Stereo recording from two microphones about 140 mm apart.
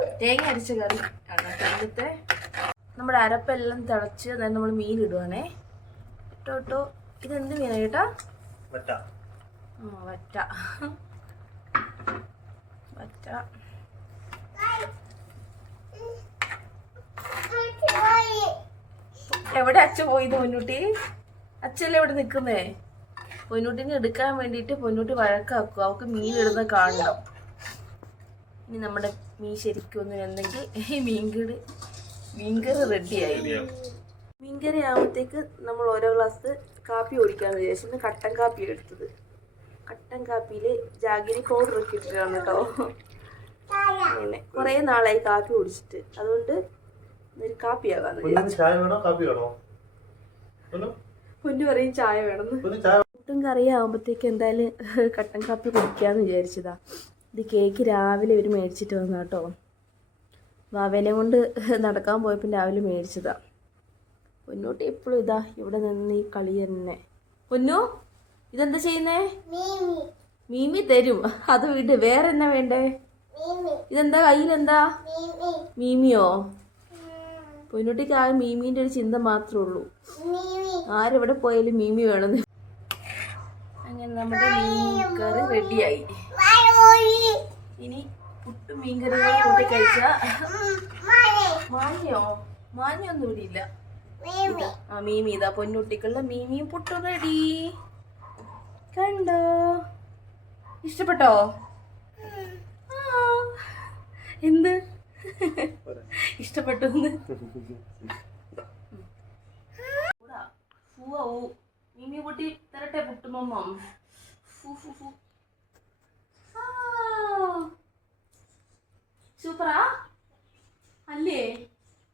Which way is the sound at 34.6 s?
Centre (ahead or behind).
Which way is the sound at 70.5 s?
35° left (ahead or behind).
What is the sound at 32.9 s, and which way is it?
A woman's voice, 5° left (ahead or behind).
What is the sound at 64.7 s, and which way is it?
A woman's voice, 30° left (ahead or behind).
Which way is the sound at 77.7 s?
35° left (ahead or behind).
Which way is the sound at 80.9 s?
35° left (ahead or behind).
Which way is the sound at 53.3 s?
15° left (ahead or behind).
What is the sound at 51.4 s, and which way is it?
A woman's voice, 15° left (ahead or behind).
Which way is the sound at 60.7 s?
15° left (ahead or behind).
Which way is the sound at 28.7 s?
5° left (ahead or behind).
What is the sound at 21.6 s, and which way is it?
A woman's voice, 15° left (ahead or behind).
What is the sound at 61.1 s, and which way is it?
A woman's voice, 15° left (ahead or behind).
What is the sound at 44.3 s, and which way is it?
Speech, centre (ahead or behind).